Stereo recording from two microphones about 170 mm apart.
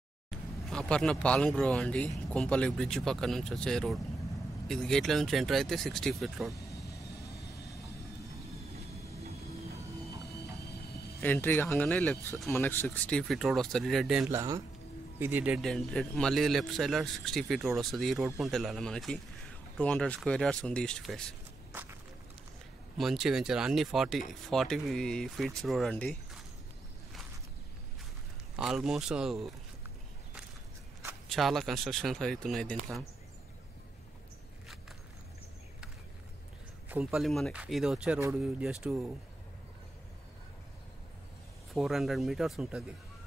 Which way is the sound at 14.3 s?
20° right (ahead or behind).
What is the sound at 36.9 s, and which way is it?
Speech, 5° right (ahead or behind).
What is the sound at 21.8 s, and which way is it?
Walk, 10° right (ahead or behind).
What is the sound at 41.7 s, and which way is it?
Speech, centre (ahead or behind).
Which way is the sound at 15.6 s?
5° left (ahead or behind).